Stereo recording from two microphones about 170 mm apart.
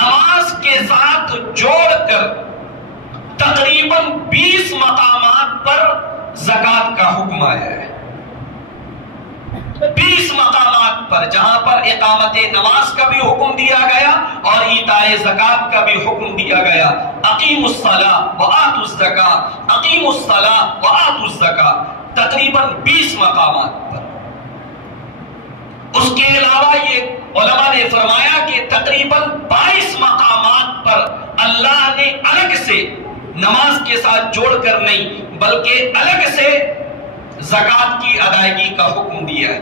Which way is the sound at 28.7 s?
45° left (ahead or behind).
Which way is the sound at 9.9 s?
45° left (ahead or behind).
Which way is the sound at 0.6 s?
45° left (ahead or behind).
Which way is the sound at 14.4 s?
45° left (ahead or behind).